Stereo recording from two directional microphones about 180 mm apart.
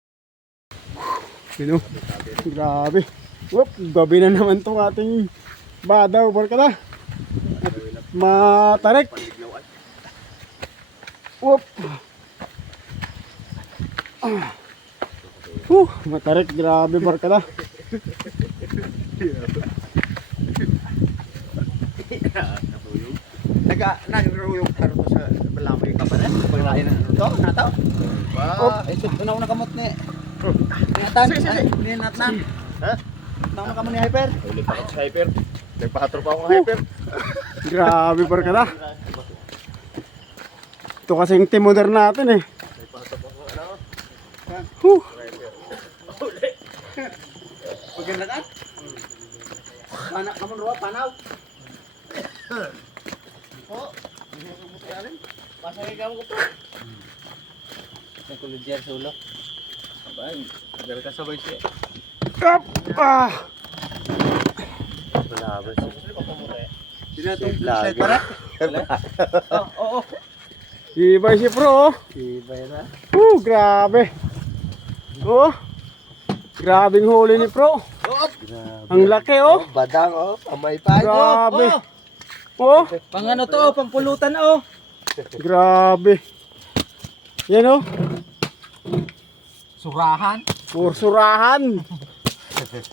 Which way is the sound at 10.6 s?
55° right (ahead or behind).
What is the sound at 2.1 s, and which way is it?
Speech, 50° right (ahead or behind).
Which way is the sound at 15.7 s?
15° right (ahead or behind).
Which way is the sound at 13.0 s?
55° right (ahead or behind).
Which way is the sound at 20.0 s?
55° right (ahead or behind).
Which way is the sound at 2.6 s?
25° right (ahead or behind).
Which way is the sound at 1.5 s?
50° right (ahead or behind).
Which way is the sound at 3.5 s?
30° right (ahead or behind).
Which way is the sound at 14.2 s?
20° right (ahead or behind).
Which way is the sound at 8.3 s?
30° right (ahead or behind).